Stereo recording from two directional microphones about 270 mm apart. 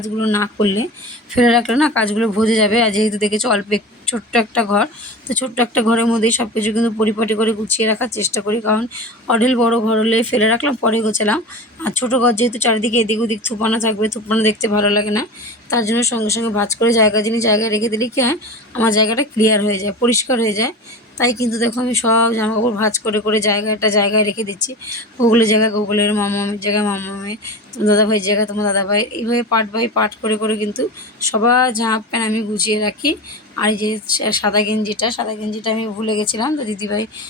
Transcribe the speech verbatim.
কাজগুলো না করলে ফেলে রাখলে না কাজগুলো ভজে যাবে। আর যেহেতু দেখেছো অল্প ছোট্ট একটা ঘর, তো ছোট্ট একটা ঘরের মধ্যেই সব কিছু কিন্তু পরিপাটি করে গুছিয়ে রাখার চেষ্টা করি, কারণ অঢেল বড় ঘর হলে ফেলে রাখলাম পরে গোছালাম, আর ছোটো ঘর যেহেতু চারিদিকে এদিক ওদিক থুপানা থাকবে, থুপানা দেখতে ভালো লাগে না, তার জন্য সঙ্গে সঙ্গে ভাঁজ করে জায়গা জিনিস জায়গায় রেখে দিলে কি হয় আমার জায়গাটা ক্লিয়ার হয়ে যায়, পরিষ্কার হয়ে যায়। তাই কিন্তু দেখো আমি সব জামাকাপড় ভাঁজ করে করে জায়গাটা জায়গায় রেখে দিচ্ছি। গুগলের জায়গায় গুগলের, মামামের জায়গায় মামামের, তোমার দাদাভাইয়ের জায়গায় তোমার দাদাভাই, এইভাবে পার্ট বাই পার্ট করে করে কিন্তু সবার জামা প্যান্ট আমি গুছিয়ে রাখি। আর যে সাদা গেঞ্জিটা সাদা গেঞ্জিটা আমি ভুলে গেছিলাম, তো দিদিভাই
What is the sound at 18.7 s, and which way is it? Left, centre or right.
A woman's voice, centre.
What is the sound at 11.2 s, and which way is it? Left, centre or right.
A woman's voice, centre.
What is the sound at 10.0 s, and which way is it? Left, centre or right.
Speech, left.